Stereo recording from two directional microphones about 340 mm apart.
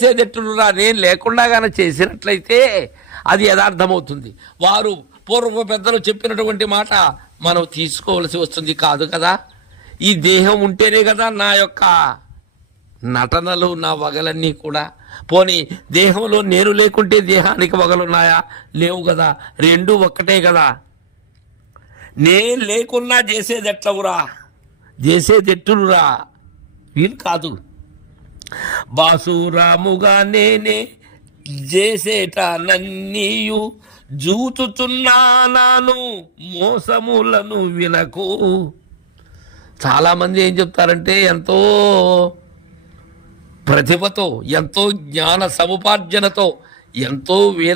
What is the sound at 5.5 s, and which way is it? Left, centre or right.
A man's voice, centre.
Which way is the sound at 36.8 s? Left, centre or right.
Right.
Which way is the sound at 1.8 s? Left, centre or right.
Centre.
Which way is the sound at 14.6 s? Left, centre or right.
Centre.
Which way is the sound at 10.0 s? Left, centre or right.
Centre.